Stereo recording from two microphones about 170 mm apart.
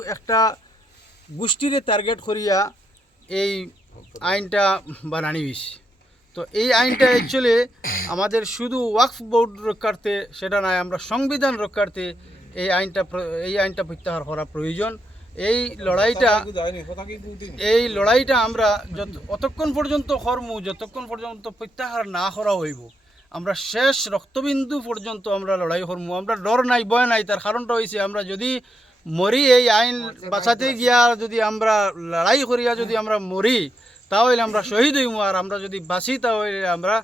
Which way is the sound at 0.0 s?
20° left (ahead or behind).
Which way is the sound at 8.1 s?
5° right (ahead or behind).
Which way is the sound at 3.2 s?
5° left (ahead or behind).